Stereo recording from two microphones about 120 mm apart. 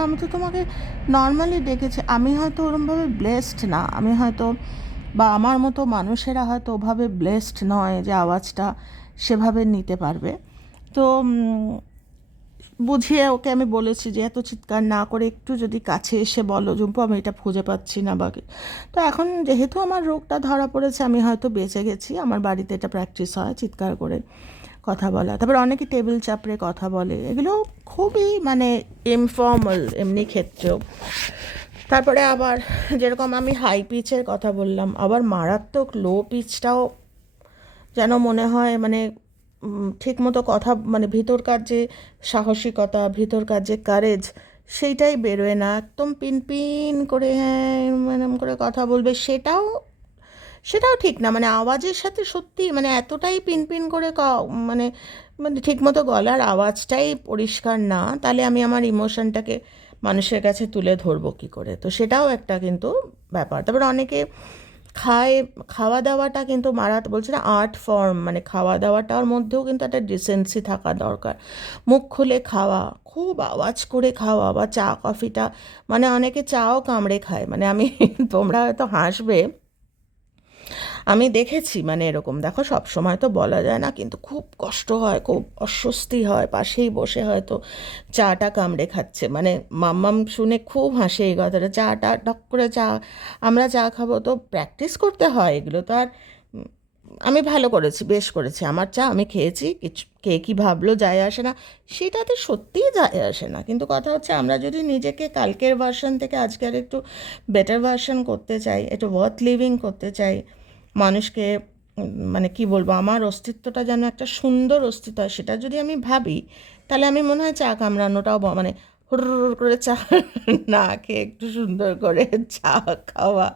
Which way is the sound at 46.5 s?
40° right (ahead or behind).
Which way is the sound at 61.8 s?
30° right (ahead or behind).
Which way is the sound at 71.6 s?
30° right (ahead or behind).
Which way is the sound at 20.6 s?
25° right (ahead or behind).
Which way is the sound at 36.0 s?
45° right (ahead or behind).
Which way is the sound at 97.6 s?
30° right (ahead or behind).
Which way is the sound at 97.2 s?
50° right (ahead or behind).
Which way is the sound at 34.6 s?
55° right (ahead or behind).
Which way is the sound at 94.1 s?
30° right (ahead or behind).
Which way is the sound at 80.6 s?
40° right (ahead or behind).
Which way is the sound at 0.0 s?
30° right (ahead or behind).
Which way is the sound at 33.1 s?
35° right (ahead or behind).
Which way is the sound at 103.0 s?
35° right (ahead or behind).